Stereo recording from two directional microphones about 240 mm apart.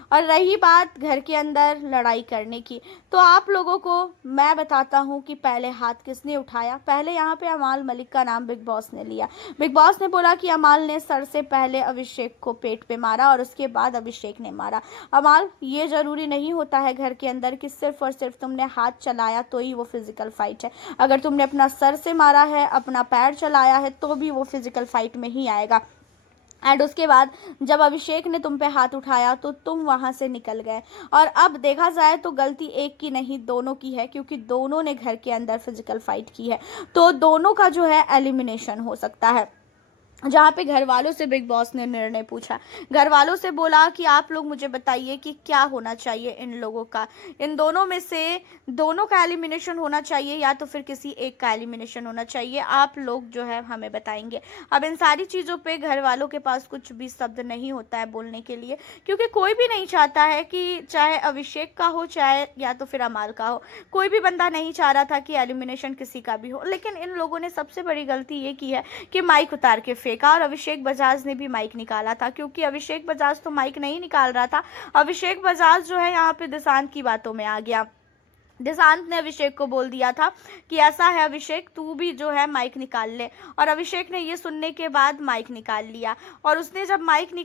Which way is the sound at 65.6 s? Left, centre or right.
Centre.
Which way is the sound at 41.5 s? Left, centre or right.
Left.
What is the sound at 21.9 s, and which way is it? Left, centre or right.
A woman's voice, centre.